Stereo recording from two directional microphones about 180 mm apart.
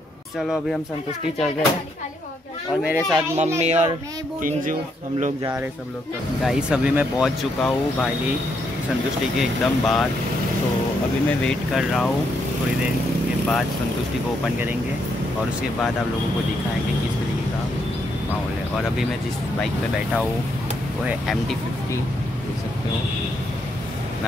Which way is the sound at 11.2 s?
5° left (ahead or behind).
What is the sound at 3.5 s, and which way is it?
A child's voice, 40° right (ahead or behind).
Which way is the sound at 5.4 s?
15° right (ahead or behind).